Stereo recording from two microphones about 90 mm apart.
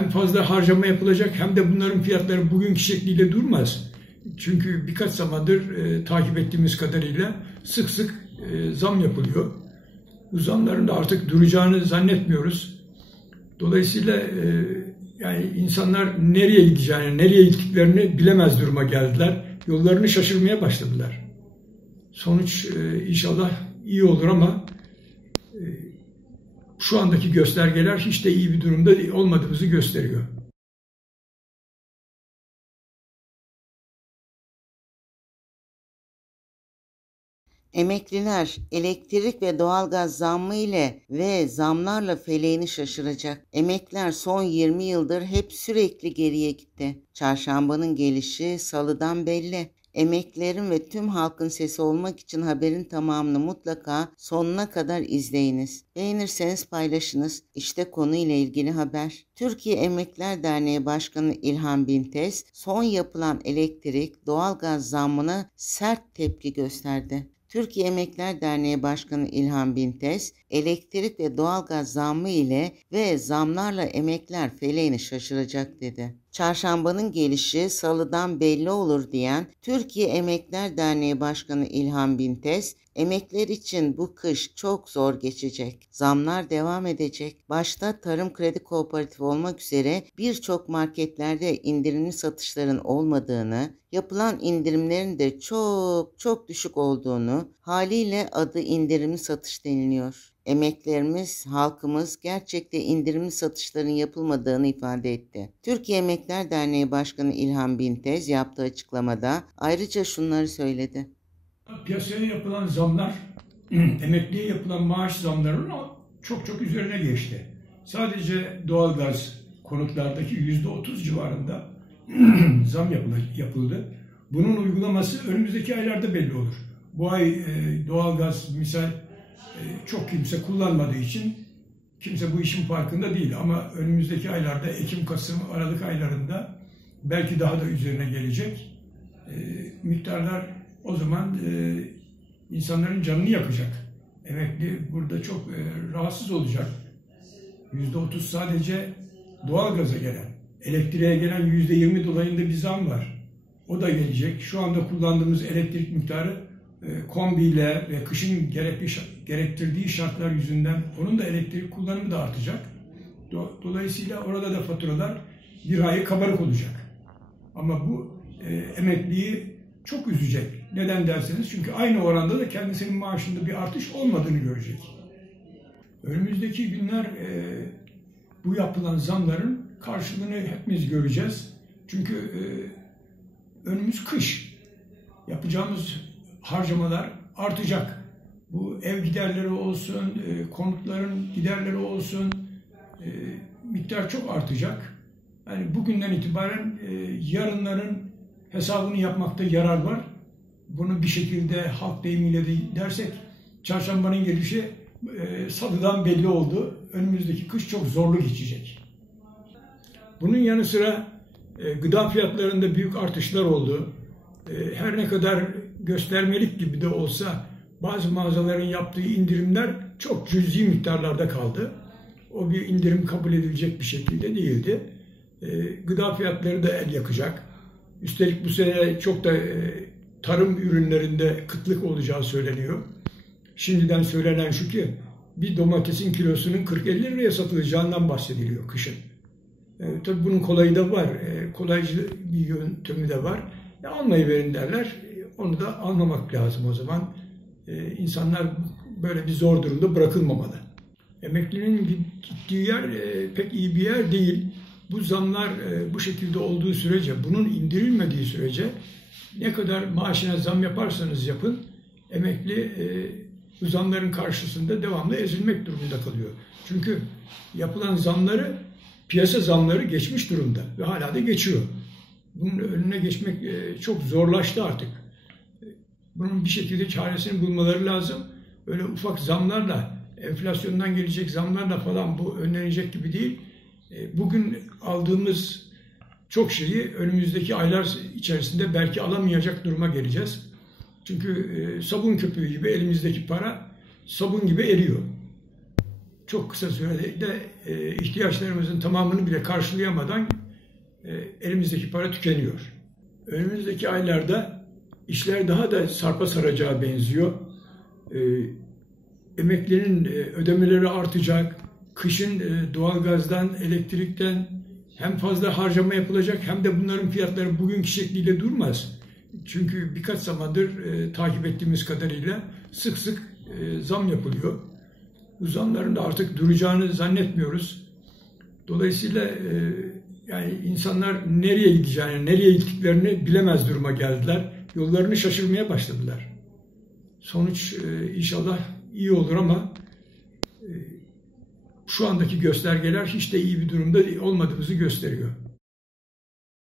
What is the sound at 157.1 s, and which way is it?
A man's voice, 20° left (ahead or behind).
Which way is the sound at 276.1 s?
35° left (ahead or behind).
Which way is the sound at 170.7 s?
20° left (ahead or behind).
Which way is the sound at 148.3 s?
30° left (ahead or behind).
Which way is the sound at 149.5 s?
25° left (ahead or behind).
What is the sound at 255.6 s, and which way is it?
Speech, 35° left (ahead or behind).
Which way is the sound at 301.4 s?
35° left (ahead or behind).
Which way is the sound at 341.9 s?
20° left (ahead or behind).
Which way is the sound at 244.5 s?
35° left (ahead or behind).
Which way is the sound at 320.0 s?
20° left (ahead or behind).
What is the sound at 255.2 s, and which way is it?
Speech, 20° left (ahead or behind).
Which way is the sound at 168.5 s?
25° left (ahead or behind).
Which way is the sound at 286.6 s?
30° left (ahead or behind).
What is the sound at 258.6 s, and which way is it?
Speech, 20° left (ahead or behind).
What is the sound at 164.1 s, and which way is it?
Speech, 20° left (ahead or behind).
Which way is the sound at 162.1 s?
15° left (ahead or behind).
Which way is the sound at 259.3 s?
40° left (ahead or behind).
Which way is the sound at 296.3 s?
35° left (ahead or behind).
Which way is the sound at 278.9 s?
40° left (ahead or behind).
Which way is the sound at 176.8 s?
25° left (ahead or behind).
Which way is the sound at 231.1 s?
30° left (ahead or behind).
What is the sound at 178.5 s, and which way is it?
Speech, 30° left (ahead or behind).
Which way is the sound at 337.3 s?
20° left (ahead or behind).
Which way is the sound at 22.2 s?
20° left (ahead or behind).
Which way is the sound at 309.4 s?
20° left (ahead or behind).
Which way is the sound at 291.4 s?
25° left (ahead or behind).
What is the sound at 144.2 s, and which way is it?
A man's voice, 20° left (ahead or behind).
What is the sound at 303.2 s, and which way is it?
Speech, 20° left (ahead or behind).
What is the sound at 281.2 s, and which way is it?
A man's voice, 35° left (ahead or behind).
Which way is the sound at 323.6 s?
15° left (ahead or behind).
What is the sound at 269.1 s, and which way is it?
Speech, 35° left (ahead or behind).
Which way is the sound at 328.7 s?
20° left (ahead or behind).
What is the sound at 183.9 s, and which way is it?
Speech, 30° left (ahead or behind).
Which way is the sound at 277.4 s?
30° left (ahead or behind).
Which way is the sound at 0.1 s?
20° left (ahead or behind).